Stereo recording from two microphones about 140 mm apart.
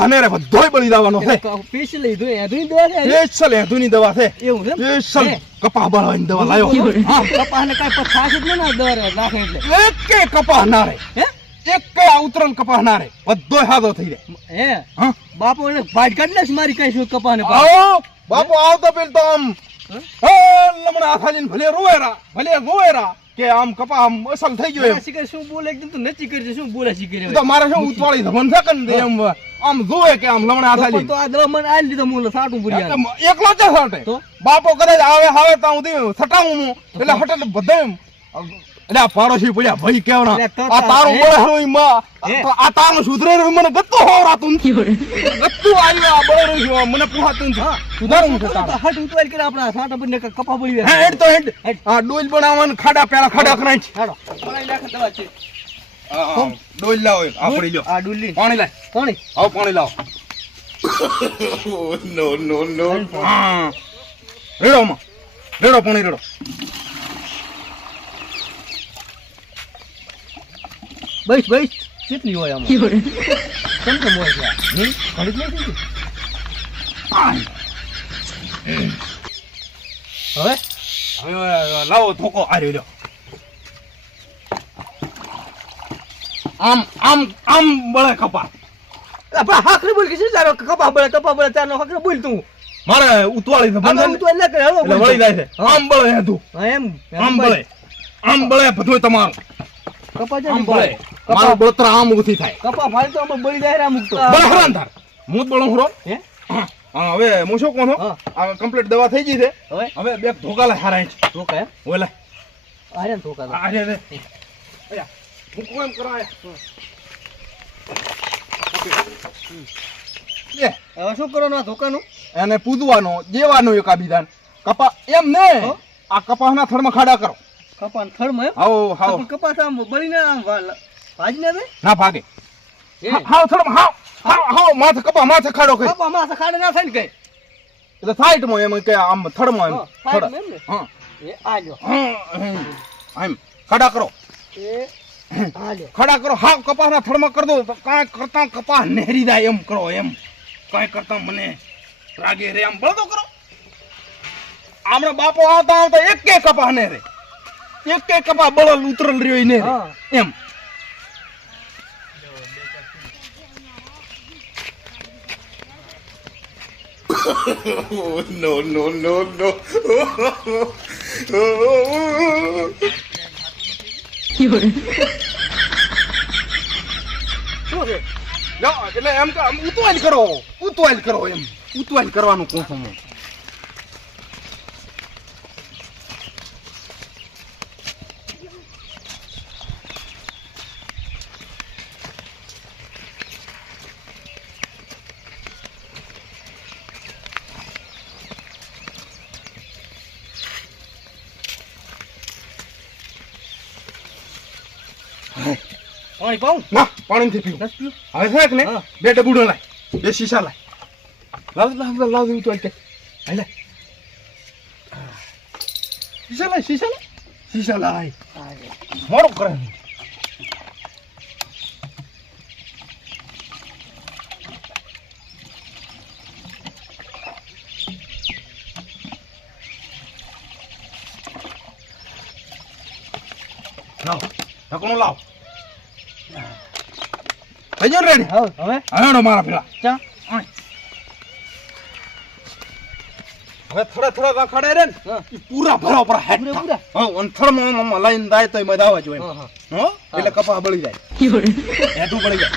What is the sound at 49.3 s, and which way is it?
Speech, 45° right (ahead or behind).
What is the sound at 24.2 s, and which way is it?
A man's voice, 35° right (ahead or behind).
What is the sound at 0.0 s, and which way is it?
A man's voice, 25° right (ahead or behind).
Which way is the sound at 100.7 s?
35° right (ahead or behind).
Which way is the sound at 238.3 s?
5° right (ahead or behind).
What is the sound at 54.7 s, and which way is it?
Speech, 45° right (ahead or behind).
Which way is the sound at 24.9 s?
50° right (ahead or behind).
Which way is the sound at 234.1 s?
35° right (ahead or behind).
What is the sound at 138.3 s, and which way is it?
Speech, 30° right (ahead or behind).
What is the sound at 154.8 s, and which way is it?
A man's voice, 55° right (ahead or behind).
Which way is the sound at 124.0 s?
25° right (ahead or behind).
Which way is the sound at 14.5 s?
50° right (ahead or behind).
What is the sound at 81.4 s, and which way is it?
Speech, 90° right.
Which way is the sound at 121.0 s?
60° right (ahead or behind).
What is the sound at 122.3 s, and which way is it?
A man's voice, 25° right (ahead or behind).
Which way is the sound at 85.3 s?
45° right (ahead or behind).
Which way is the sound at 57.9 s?
30° right (ahead or behind).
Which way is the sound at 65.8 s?
45° right (ahead or behind).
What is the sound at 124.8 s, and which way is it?
A man's voice, 25° right (ahead or behind).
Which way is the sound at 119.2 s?
40° left (ahead or behind).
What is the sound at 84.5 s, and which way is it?
Horse, 35° right (ahead or behind).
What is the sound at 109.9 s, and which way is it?
A man's voice, 60° right (ahead or behind).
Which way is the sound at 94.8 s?
45° right (ahead or behind).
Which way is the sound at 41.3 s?
30° right (ahead or behind).